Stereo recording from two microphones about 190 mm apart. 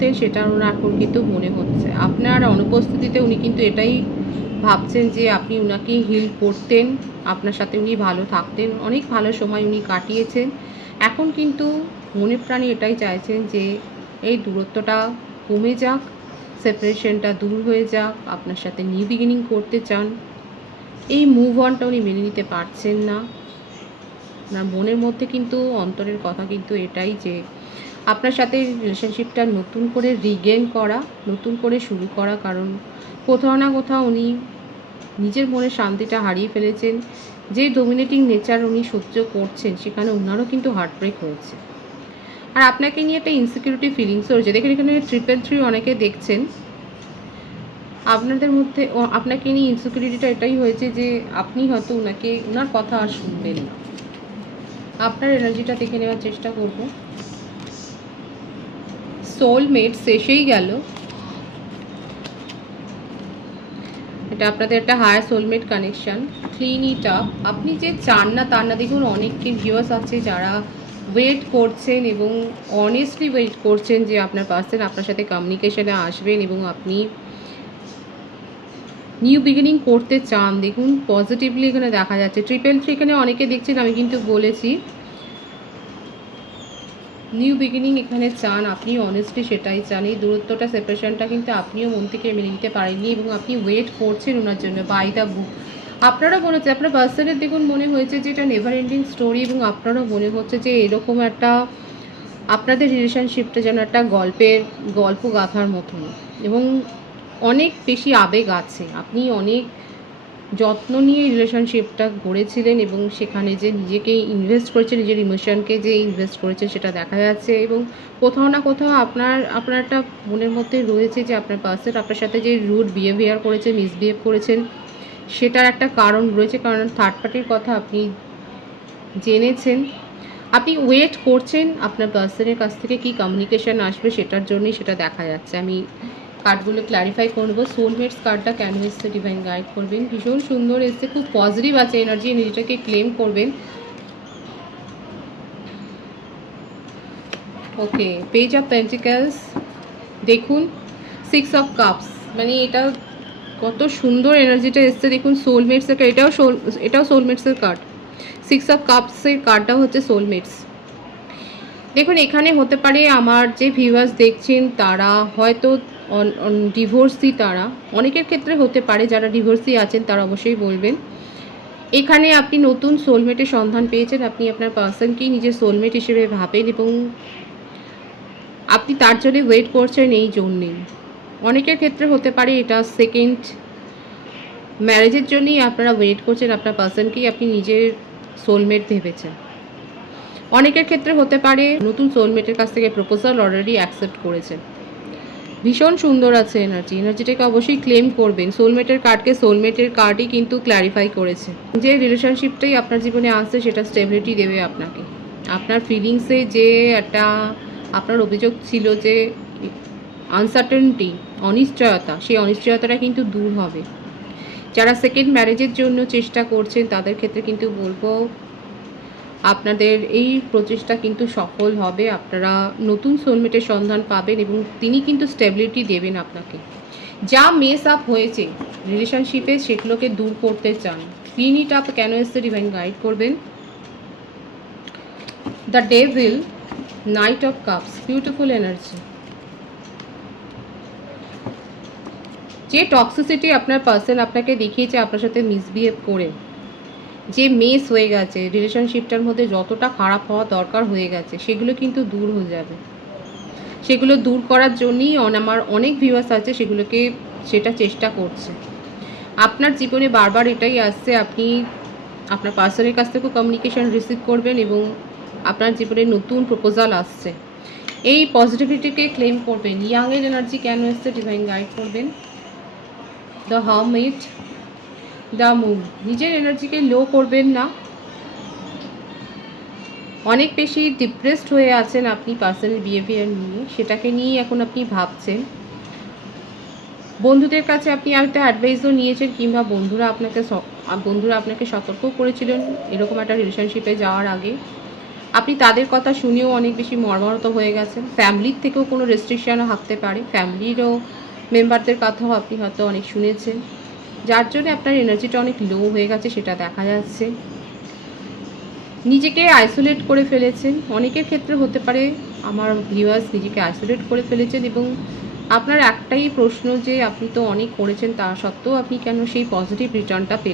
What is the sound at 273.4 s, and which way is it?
A woman's voice, 65° right (ahead or behind).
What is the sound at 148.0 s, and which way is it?
A woman's voice, 65° right (ahead or behind).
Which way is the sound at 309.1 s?
65° right (ahead or behind).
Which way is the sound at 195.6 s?
60° right (ahead or behind).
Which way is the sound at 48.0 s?
65° right (ahead or behind).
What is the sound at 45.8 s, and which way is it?
A woman's voice, 65° right (ahead or behind).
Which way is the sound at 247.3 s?
65° right (ahead or behind).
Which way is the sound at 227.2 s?
65° right (ahead or behind).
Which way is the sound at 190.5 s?
65° right (ahead or behind).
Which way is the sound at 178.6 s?
65° right (ahead or behind).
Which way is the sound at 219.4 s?
65° right (ahead or behind).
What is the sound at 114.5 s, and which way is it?
A woman's voice, 60° right (ahead or behind).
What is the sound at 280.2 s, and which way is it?
A woman's voice, 65° right (ahead or behind).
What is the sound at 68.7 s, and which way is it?
A woman's voice, 60° right (ahead or behind).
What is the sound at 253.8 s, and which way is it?
A woman's voice, 65° right (ahead or behind).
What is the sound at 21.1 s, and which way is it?
Speech, 65° right (ahead or behind).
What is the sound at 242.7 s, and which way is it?
A woman's voice, 65° right (ahead or behind).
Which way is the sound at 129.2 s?
65° right (ahead or behind).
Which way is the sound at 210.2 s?
65° right (ahead or behind).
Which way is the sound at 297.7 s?
65° right (ahead or behind).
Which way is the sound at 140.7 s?
60° right (ahead or behind).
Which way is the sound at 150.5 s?
65° right (ahead or behind).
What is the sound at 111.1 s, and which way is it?
A woman's voice, 65° right (ahead or behind).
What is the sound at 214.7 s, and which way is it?
Speech, 65° right (ahead or behind).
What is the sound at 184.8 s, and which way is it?
A woman's voice, 65° right (ahead or behind).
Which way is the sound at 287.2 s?
65° right (ahead or behind).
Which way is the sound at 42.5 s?
70° right (ahead or behind).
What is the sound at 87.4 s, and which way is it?
A woman's voice, 60° right (ahead or behind).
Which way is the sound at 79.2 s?
60° right (ahead or behind).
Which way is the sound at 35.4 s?
65° right (ahead or behind).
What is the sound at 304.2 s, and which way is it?
Speech, 65° right (ahead or behind).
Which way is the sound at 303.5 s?
80° right.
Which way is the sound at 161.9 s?
65° right (ahead or behind).